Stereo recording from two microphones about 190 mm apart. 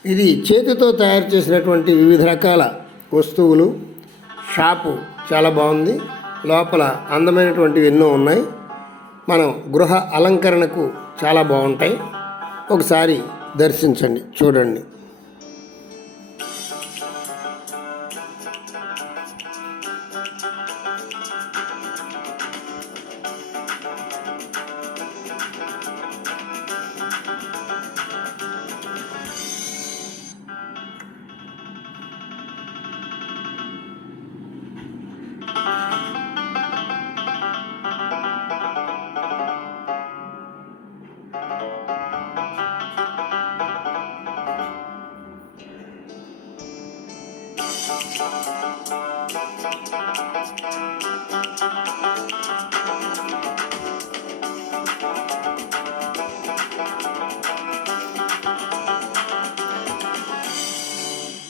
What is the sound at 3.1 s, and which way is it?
A man's voice, 15° left (ahead or behind).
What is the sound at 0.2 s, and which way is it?
A man's voice, 25° left (ahead or behind).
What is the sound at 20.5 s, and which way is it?
Music, 45° left (ahead or behind).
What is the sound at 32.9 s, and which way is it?
Music, 45° left (ahead or behind).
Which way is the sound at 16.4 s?
45° left (ahead or behind).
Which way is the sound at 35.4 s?
40° left (ahead or behind).